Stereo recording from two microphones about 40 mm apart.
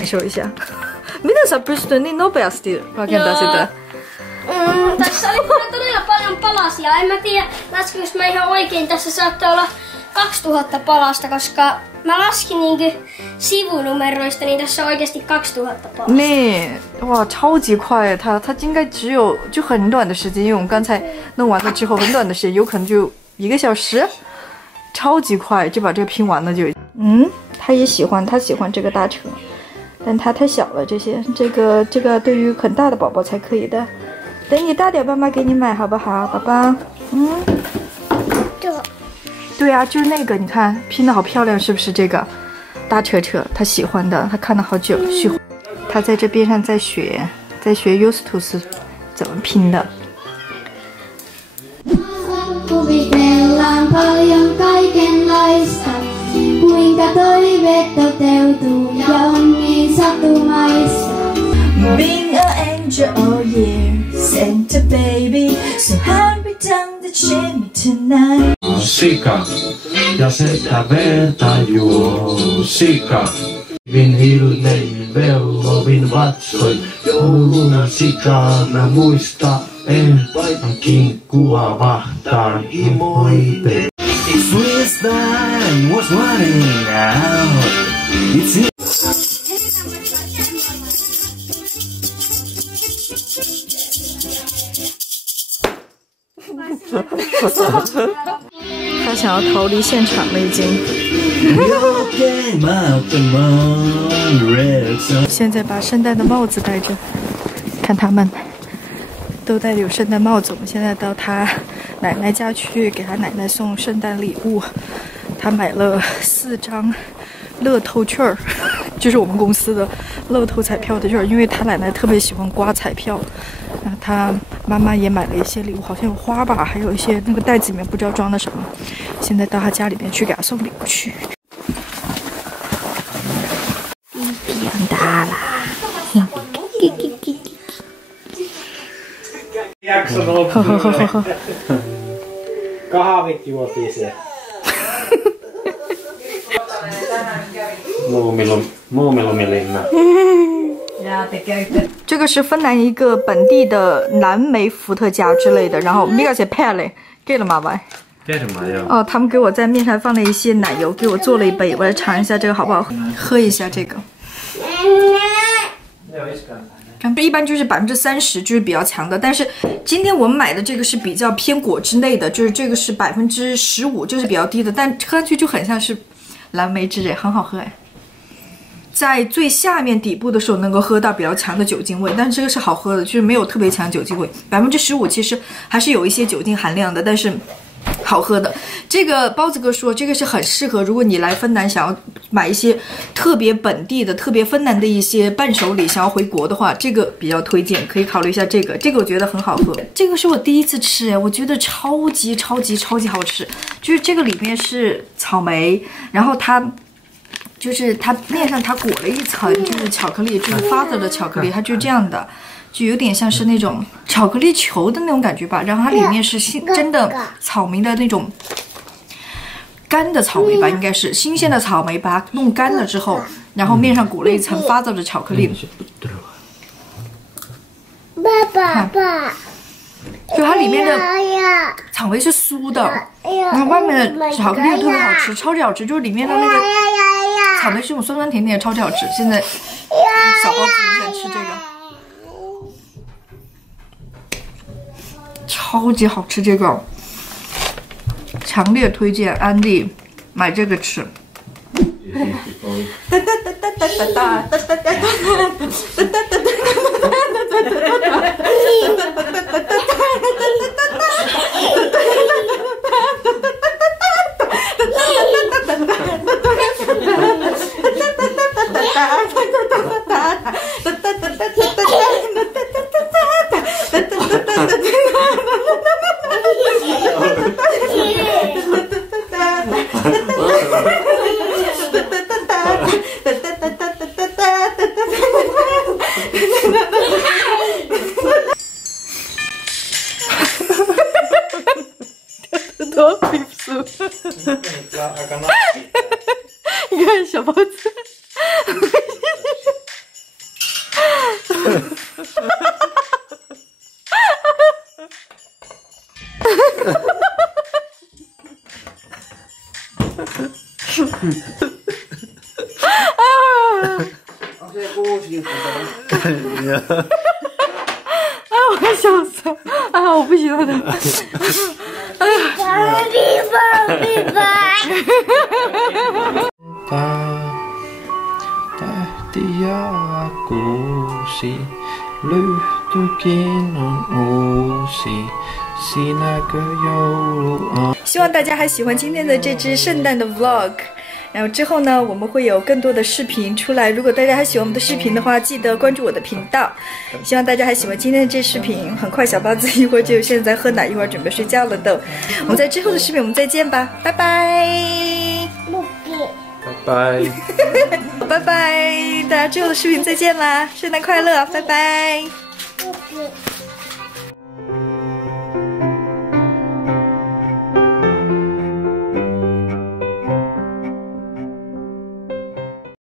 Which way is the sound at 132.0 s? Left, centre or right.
Centre.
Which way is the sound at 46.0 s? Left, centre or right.
Centre.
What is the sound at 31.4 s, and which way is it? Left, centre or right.
Speech, centre.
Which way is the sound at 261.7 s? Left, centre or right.
Centre.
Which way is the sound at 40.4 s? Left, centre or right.
Centre.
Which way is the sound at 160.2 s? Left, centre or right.
Centre.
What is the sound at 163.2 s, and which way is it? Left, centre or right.
Speech, centre.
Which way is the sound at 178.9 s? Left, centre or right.
Centre.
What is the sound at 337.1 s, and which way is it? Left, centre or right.
Music, right.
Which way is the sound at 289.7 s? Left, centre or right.
Centre.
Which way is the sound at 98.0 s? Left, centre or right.
Centre.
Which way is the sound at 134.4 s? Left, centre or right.
Centre.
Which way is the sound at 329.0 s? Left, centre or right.
Centre.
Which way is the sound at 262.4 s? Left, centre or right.
Left.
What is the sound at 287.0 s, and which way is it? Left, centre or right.
Laughter, right.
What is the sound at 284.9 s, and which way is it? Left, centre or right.
Laughter, centre.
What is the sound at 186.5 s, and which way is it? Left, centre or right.
Speech, centre.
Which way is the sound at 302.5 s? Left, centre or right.
Centre.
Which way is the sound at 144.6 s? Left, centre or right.
Centre.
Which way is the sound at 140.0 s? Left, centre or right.
Right.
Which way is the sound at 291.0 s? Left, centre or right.
Centre.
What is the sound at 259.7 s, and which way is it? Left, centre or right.
Laughter, left.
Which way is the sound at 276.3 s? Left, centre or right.
Centre.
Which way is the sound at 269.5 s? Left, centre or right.
Centre.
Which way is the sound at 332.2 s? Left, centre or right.
Centre.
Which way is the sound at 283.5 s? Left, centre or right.
Left.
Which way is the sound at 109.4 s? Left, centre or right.
Left.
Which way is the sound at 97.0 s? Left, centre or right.
Centre.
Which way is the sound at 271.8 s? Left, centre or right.
Centre.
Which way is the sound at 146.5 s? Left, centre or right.
Centre.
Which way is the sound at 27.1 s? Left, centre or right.
Right.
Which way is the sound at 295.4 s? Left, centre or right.
Centre.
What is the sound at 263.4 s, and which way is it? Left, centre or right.
Giggle, left.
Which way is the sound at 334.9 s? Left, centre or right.
Centre.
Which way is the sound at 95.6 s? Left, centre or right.
Centre.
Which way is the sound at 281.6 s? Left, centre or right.
Centre.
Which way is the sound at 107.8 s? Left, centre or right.
Centre.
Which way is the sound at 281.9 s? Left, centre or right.
Centre.